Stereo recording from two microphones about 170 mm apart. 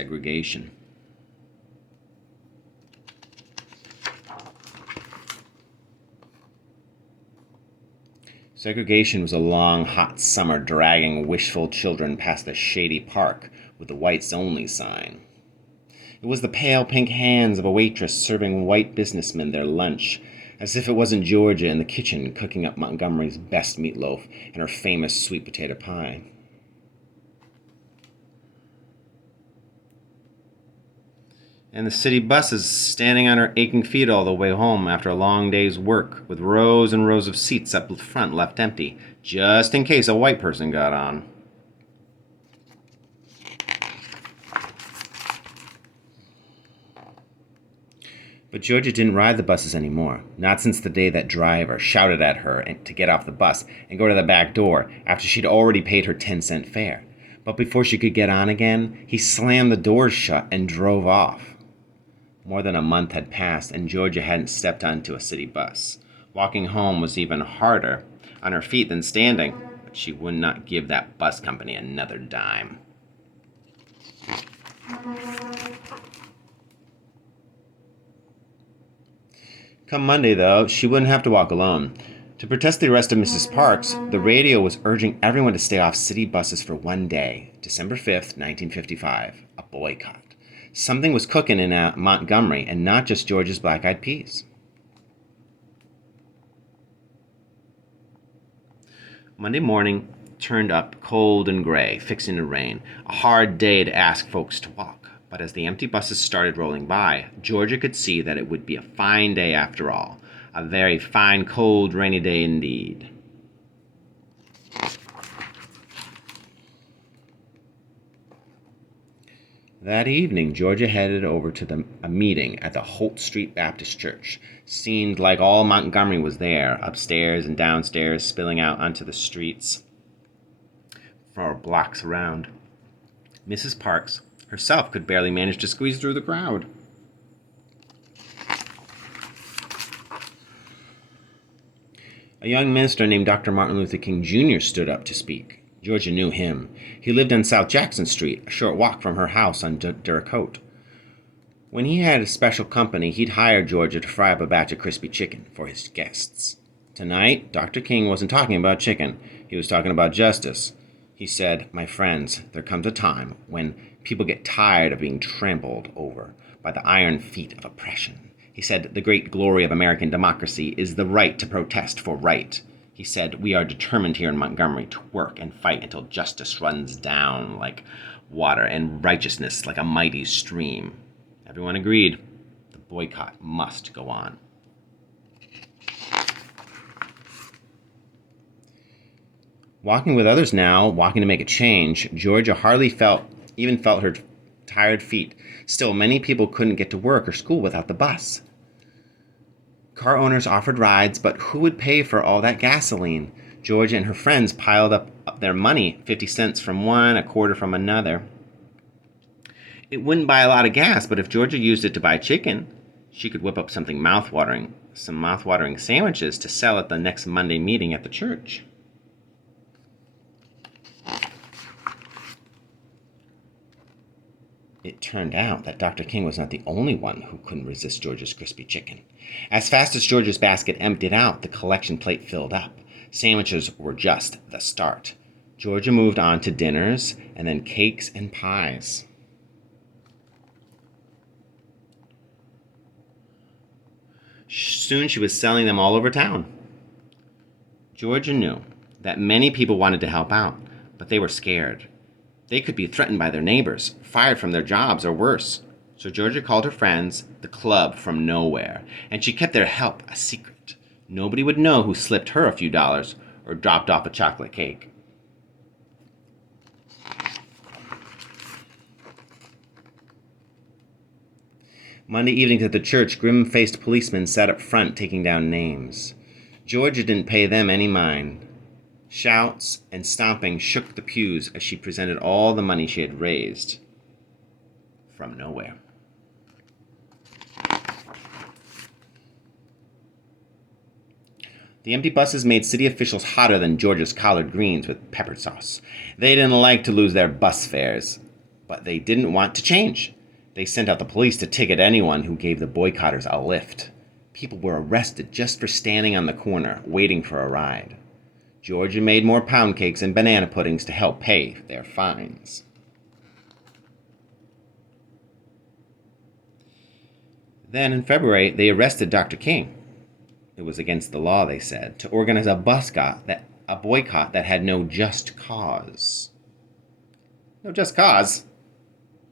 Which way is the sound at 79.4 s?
60° right (ahead or behind).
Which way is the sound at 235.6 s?
50° right (ahead or behind).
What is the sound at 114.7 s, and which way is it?
Biting, 30° right (ahead or behind).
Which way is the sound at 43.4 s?
40° right (ahead or behind).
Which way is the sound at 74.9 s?
15° right (ahead or behind).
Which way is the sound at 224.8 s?
55° right (ahead or behind).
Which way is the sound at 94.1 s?
65° right (ahead or behind).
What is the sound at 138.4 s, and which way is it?
Crunch, 30° right (ahead or behind).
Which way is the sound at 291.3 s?
55° right (ahead or behind).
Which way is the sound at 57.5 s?
75° right (ahead or behind).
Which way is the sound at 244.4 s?
50° right (ahead or behind).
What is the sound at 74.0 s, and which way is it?
Dog, 30° right (ahead or behind).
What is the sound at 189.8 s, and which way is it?
Speech, 70° right (ahead or behind).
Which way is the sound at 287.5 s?
35° right (ahead or behind).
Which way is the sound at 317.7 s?
50° right (ahead or behind).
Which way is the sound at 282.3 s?
60° right (ahead or behind).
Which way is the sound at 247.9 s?
45° right (ahead or behind).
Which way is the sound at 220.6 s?
25° right (ahead or behind).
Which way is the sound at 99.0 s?
45° right (ahead or behind).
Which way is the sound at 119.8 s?
65° right (ahead or behind).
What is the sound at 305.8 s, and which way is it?
Speech, 65° right (ahead or behind).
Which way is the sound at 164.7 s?
55° right (ahead or behind).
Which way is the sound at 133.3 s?
50° right (ahead or behind).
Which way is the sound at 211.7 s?
45° right (ahead or behind).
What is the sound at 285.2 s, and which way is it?
Speech, 50° right (ahead or behind).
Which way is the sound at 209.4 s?
50° right (ahead or behind).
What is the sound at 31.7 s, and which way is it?
Speech, 45° right (ahead or behind).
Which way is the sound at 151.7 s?
60° right (ahead or behind).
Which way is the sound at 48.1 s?
65° right (ahead or behind).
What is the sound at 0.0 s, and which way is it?
Speech, 40° right (ahead or behind).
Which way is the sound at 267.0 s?
30° right (ahead or behind).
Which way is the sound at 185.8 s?
30° right (ahead or behind).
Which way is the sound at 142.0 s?
65° right (ahead or behind).